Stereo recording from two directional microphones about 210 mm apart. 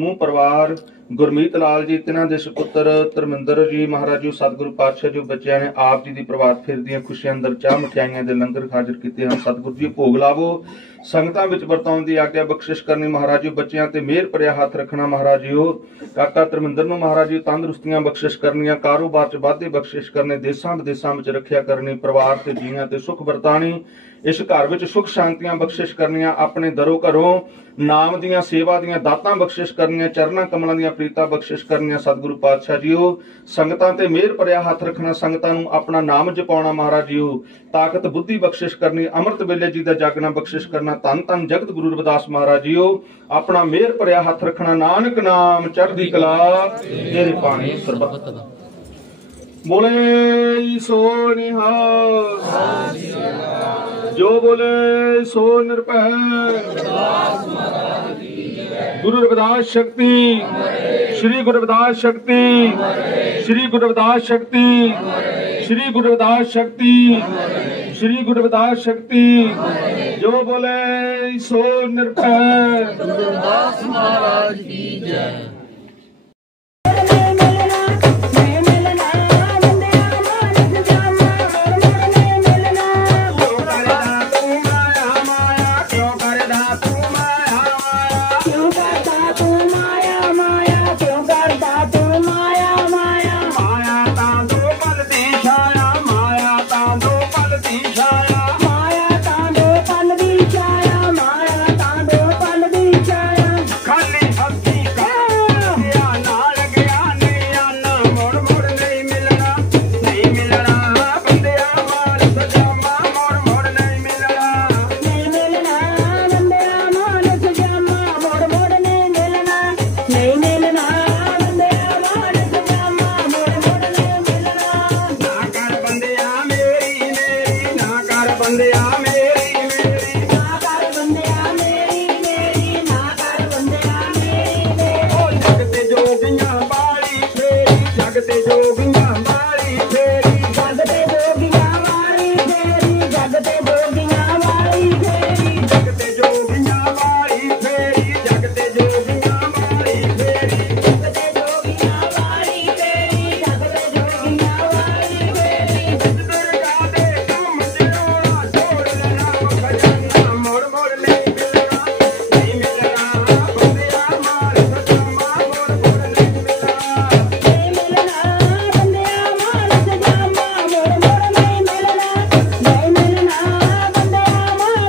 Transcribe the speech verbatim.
ਸਮੂਹ ਪਰਿਵਾਰ ਗੁਰਮੀਤ ਲਾਲ ਜੀ ਤਿਨਾਂ ਦੇ ਸੁਪੁੱਤਰ ਧਰਮਿੰਦਰ ਜੀ ਮਹਾਰਾਜ ਜੀ ਸਤਿਗੁਰੂ ਪਾਤਸ਼ਾਹ ਜੀ ਬੱਚਿਆਂ ਨੇ ਆਪ ਜੀ ਦੀ ਪ੍ਰਭਾਤ ਫੇਰੀ ਦੀਆਂ ਖੁਸ਼ੀਆਂ ਅੰਦਰ ਚਾਹ ਮਠਿਆਈਆਂ ਦੇ ਲੰਗਰ ਹਾਜ਼ਰ ਕੀਤੇ ਹਨ। ਸਤਿਗੁਰੂ ਜੀ ਭੋਗ ਲਾਵੋ, ਸੰਗਤਾਂ ਵਿੱਚ ਵਰਤਾਉਣ ਦੀ ਆਗਿਆ ਬਖਸ਼ਿਸ਼ ਕਰਨੀ ਮਹਾਰਾਜ ਜੀ, ਬੱਚਿਆਂ ਤੇ ਮਿਹਰ ਭਰਿਆ ਹੱਥ ਰੱਖਣਾ ਮਹਾਰਾਜ ਜੀ। ਕਾਕਾ ਧਰਮਿੰਦਰ ਨੂੰ ਮਹਾਰਾਜ ਜੀ ਤੰਦਰੁਸਤੀਆਂ ਬਖਸ਼ਿਸ਼ ਕਰਨੀਆਂ, ਕਾਰੋਬਾਰ ਚ ਵਾਧੇ ਬਖਸ਼ਿਸ਼ ਕਰਨੇ, ਦੇਸਾਂ ਵਿਦੇਸਾਂ ਵਿੱਚ ਰੱਖਿਆ ਕਰਨੀ, ਪਰਿਵਾਰ ਤੇ ਜੀਆਂ ਤੇ ਸੁਖ ਵਰਤਾਣੀ, ਇਸ ਘਰ ਵਿੱਚ ਸੁਖ ਸ਼ਾਂਤੀਆਂ ਬਖਸ਼ਿਸ਼ ਕਰਨੀਆਂ, ਆਪਣੇ ਦਰੋਂ ਘਰੋਂ ਨਾਮ ਦੀਆਂ ਸੇਵਾ ਦੀਆਂ ਦਾਤਾਂ ਬਖਸ਼ਿਸ਼ ਕਰਨੀਆਂ, ਚਰਨਾਂ ਕਮਲਾਂ ਦੀਆਂ ਪ੍ਰੀਤਾਂ ਬਖਸ਼ਿਸ਼ ਕਰਨੀਆਂ। ਸਤਿਗੁਰੂ ਪਾਤਸ਼ਾਹ ਜੀਓ ਸੰਗਤਾਂ ਤੇ ਮਿਹਰ ਭਰਿਆ ਹੱਥ ਰੱਖਣਾ, ਸੰਗਤਾਂ ਨੂੰ ਆਪਣਾ ਨਾਮ ਜਪਾਉਣਾ ਮਹਾਰਾਜ ਜੀਓ, ਤਾਕਤ ਬੁੱਧੀ ਬਖਸ਼ਿਸ਼ ਕਰਨੀ, ਅੰਮ੍ਰਿਤ ਵੇਲੇ ਜੀ ਦਾ ਜਾਗਣਾ ਬਖਸ਼ਿਸ਼ ਕਰਨਾ। ਧੰਨ ਧੰਨ ਜਗਤ ਗੁਰੂ ਰਵਿਦਾਸ ਮਹਾਰਾਜ ਜੀਓ ਆਪਣਾ ਮਿਹਰ ਭਰਿਆ ਹੱਥ ਰੱਖਣਾ। ਨਾਨਕ ਨਾਮ ਚੜ੍ਹਦੀ ਕਲਾ ਤੇਰੇ ਪਾਣੀ ਸਰਬੱਤ ਦਾ। ਬੋਲੇ ਸੋ ਨਿਹਾਲ, ਜੋ बोले सो निर्भय। गुरु रविदास शक्ति, श्री गुरु रविदास शक्ति, श्री गुरु रविदास शक्ति, श्री गुरु रविदास शक्ति, श्री गुरु रविदास शक्ति। जो बोले सो निर्भय। गुरु रविदास महाराज की जय।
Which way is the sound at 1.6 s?
40° left (ahead or behind).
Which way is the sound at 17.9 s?
35° left (ahead or behind).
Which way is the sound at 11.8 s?
40° left (ahead or behind).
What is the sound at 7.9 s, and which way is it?
Speech, 40° left (ahead or behind).